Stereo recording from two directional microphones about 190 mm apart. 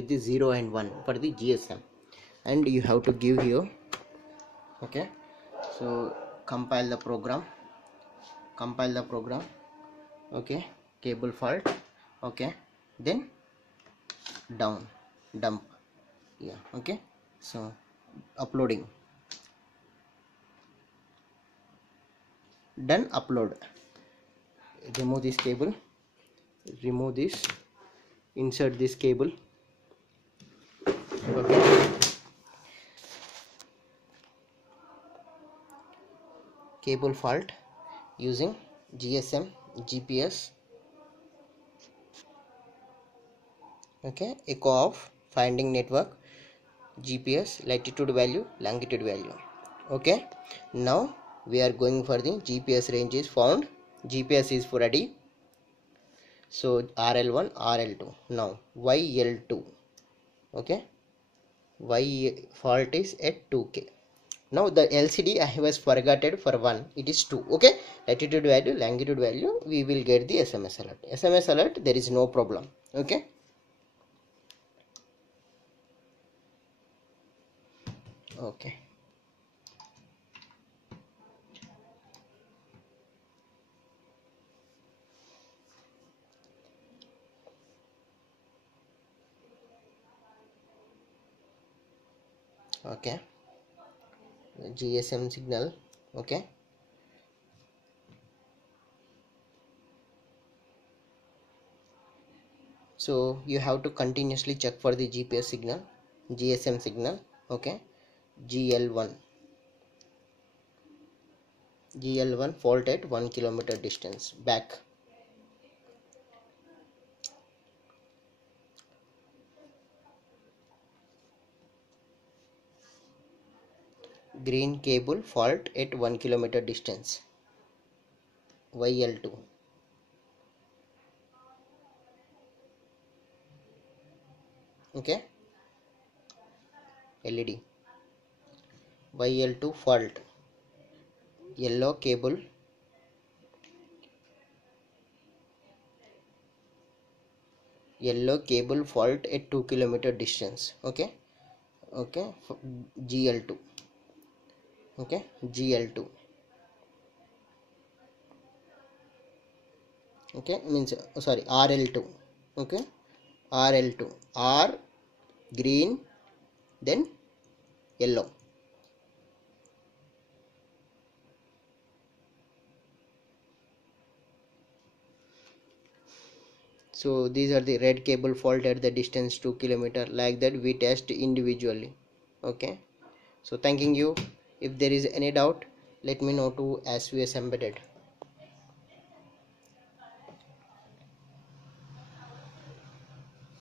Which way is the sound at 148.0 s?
15° left (ahead or behind).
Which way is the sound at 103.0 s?
20° left (ahead or behind).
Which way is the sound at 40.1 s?
15° left (ahead or behind).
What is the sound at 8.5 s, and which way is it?
Speech, centre (ahead or behind).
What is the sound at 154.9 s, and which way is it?
Speech, 20° left (ahead or behind).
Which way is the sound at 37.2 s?
Centre (ahead or behind).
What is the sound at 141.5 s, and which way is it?
Speech, 10° left (ahead or behind).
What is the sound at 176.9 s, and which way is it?
Speech, 15° left (ahead or behind).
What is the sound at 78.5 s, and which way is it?
Speech, 25° left (ahead or behind).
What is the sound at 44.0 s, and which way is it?
Speech, 15° right (ahead or behind).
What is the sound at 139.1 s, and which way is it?
Speech, 25° left (ahead or behind).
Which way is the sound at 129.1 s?
25° left (ahead or behind).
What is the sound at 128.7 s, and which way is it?
Speech, 25° left (ahead or behind).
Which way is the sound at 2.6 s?
45° right (ahead or behind).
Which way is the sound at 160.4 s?
30° left (ahead or behind).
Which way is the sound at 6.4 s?
Centre (ahead or behind).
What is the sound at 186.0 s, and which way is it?
Speech, 20° left (ahead or behind).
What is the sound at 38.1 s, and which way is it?
Speech, 25° left (ahead or behind).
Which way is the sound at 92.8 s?
10° left (ahead or behind).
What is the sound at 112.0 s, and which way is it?
Speech, 25° left (ahead or behind).